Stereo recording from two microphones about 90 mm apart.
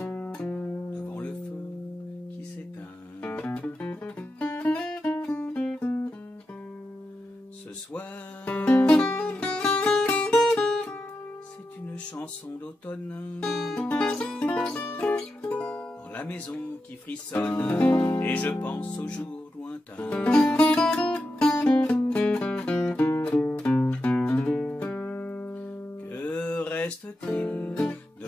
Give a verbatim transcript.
devant le feu qui s'éteint. Ce soir, c'est une chanson d'automne dans la maison qui frissonne, et je pense aux jours lointains. Que reste-t-il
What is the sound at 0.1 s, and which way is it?
Music, 15° left (ahead or behind).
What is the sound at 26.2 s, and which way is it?
Music, 15° left (ahead or behind).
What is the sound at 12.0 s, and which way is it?
Music, 15° left (ahead or behind).